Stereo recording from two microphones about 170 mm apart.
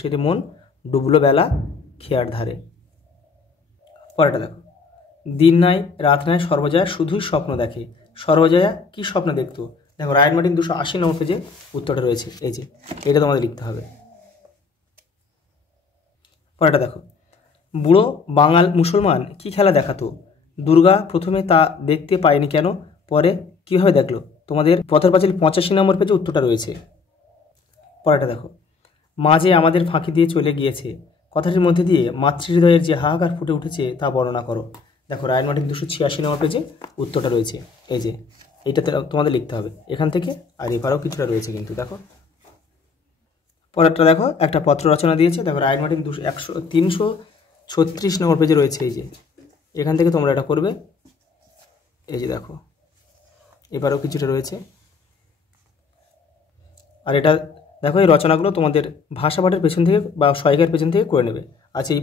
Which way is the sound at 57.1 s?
30° left (ahead or behind).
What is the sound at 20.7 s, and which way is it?
Speech, 35° left (ahead or behind).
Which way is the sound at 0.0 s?
35° left (ahead or behind).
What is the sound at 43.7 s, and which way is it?
A man's voice, 35° left (ahead or behind).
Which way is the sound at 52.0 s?
20° left (ahead or behind).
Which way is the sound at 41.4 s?
20° left (ahead or behind).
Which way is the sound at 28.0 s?
35° left (ahead or behind).